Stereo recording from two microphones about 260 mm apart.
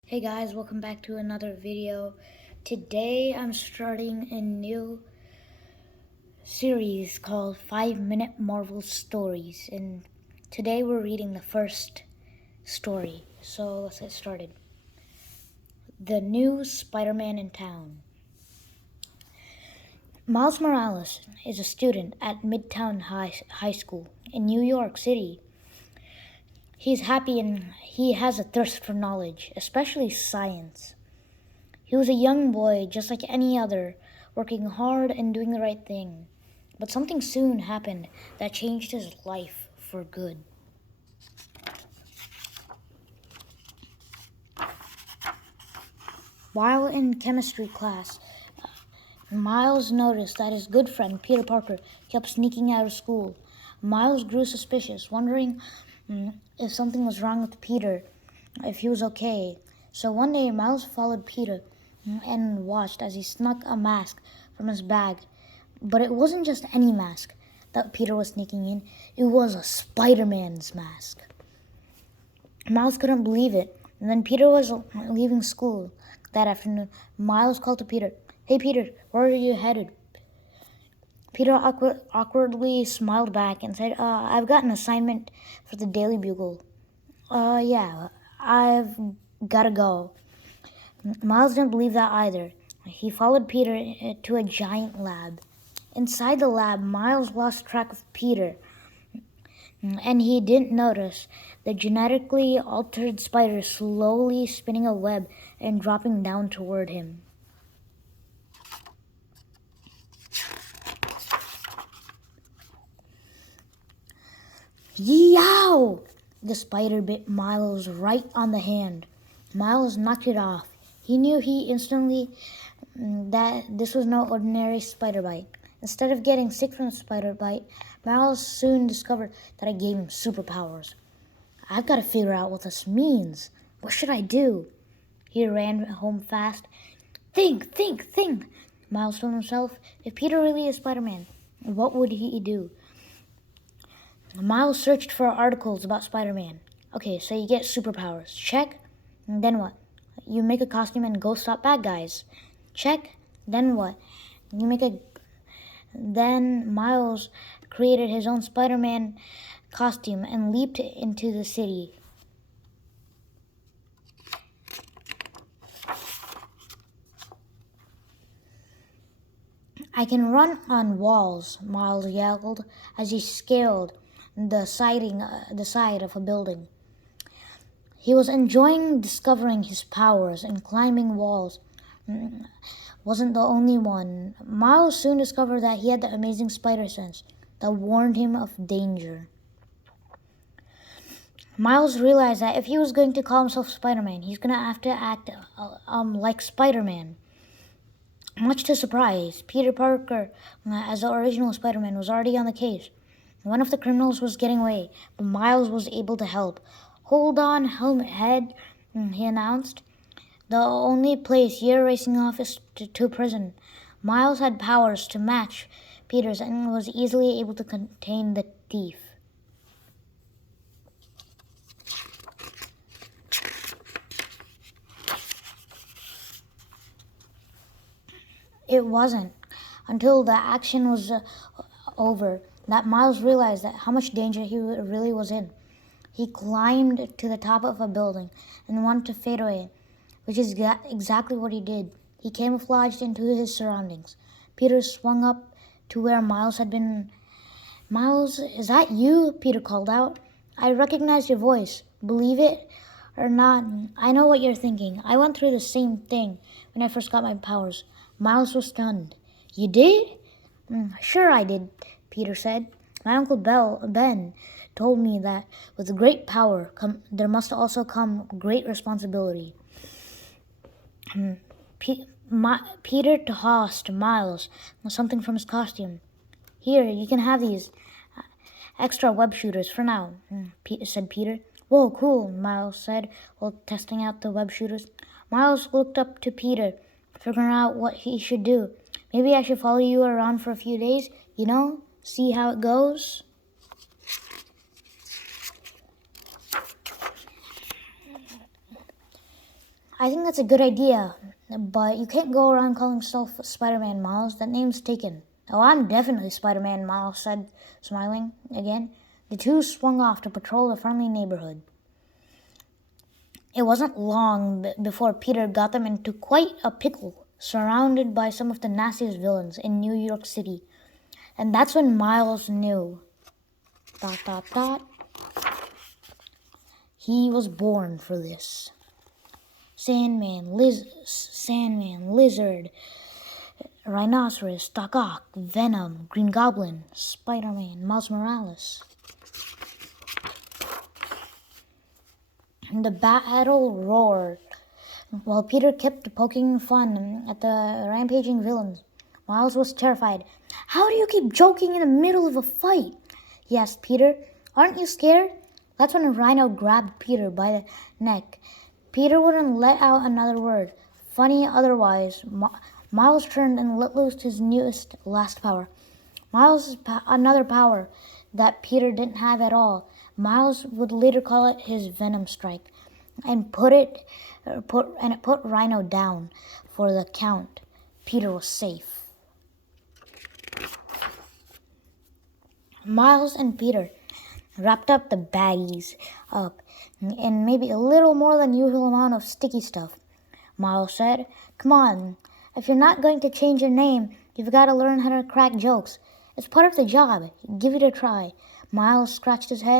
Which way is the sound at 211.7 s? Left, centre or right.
Centre.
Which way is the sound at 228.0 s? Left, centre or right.
Centre.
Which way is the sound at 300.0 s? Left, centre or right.
Centre.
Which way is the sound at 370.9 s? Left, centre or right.
Centre.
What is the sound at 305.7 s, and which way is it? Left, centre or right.
A woman's voice, centre.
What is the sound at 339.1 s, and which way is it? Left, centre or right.
Rub, centre.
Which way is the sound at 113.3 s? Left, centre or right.
Centre.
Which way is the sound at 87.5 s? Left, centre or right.
Centre.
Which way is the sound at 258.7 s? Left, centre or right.
Centre.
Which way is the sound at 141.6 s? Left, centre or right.
Centre.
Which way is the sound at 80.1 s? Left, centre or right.
Right.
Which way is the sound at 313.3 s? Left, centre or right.
Centre.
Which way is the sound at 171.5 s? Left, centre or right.
Right.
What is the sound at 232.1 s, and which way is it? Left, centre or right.
A woman's voice, centre.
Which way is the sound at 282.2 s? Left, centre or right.
Centre.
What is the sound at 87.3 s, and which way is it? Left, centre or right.
A woman's voice, right.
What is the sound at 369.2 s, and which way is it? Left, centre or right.
A woman's voice, right.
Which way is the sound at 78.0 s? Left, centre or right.
Right.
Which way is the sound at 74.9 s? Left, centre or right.
Centre.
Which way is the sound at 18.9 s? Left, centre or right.
Centre.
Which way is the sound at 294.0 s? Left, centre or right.
Centre.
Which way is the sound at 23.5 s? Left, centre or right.
Centre.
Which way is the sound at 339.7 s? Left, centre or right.
Centre.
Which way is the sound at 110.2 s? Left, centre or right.
Centre.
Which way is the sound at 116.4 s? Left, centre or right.
Centre.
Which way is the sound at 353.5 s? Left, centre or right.
Centre.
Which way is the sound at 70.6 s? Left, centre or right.
Centre.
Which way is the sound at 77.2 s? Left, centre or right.
Right.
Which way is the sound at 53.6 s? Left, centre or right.
Centre.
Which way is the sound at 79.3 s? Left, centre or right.
Centre.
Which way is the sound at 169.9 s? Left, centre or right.
Centre.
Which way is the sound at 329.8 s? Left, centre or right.
Right.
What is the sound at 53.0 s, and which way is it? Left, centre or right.
Speech, right.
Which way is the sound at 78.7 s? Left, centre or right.
Right.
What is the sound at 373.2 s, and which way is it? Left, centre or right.
A woman's voice, right.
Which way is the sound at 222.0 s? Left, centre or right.
Centre.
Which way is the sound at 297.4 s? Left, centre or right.
Centre.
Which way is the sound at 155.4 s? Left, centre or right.
Centre.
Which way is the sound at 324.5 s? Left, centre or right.
Centre.